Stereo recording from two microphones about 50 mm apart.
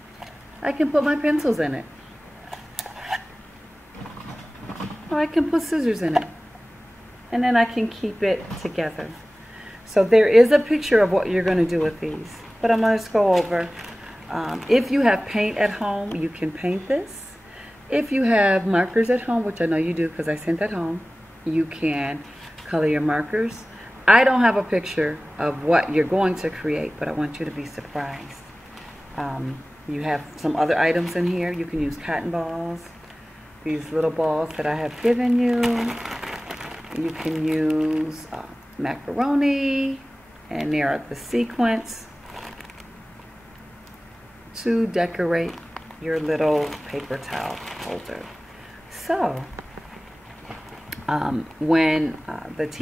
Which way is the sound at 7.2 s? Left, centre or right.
Centre.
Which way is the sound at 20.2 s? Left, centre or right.
Centre.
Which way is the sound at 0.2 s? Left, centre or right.
Centre.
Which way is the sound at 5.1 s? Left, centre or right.
Centre.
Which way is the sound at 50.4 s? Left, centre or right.
Centre.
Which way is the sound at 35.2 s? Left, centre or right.
Centre.